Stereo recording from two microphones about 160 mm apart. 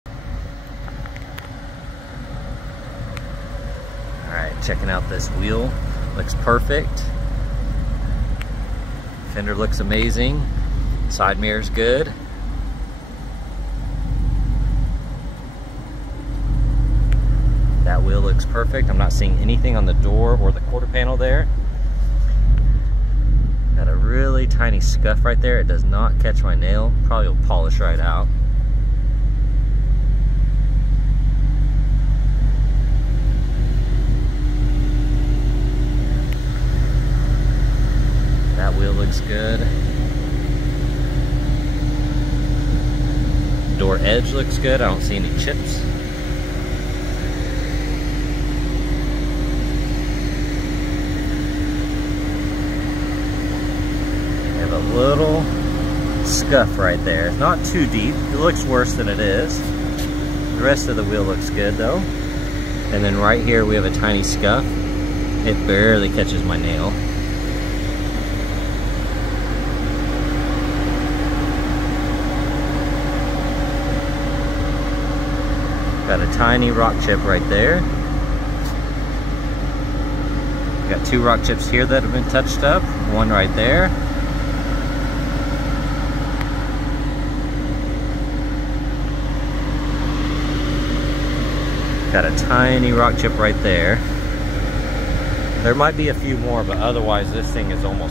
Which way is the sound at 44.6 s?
35° right (ahead or behind).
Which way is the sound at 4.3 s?
20° right (ahead or behind).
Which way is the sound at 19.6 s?
25° right (ahead or behind).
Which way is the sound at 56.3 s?
20° right (ahead or behind).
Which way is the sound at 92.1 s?
15° right (ahead or behind).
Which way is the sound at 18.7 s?
20° right (ahead or behind).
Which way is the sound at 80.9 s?
15° right (ahead or behind).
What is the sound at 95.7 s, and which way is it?
Speech, 15° right (ahead or behind).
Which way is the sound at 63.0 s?
25° right (ahead or behind).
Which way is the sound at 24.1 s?
20° right (ahead or behind).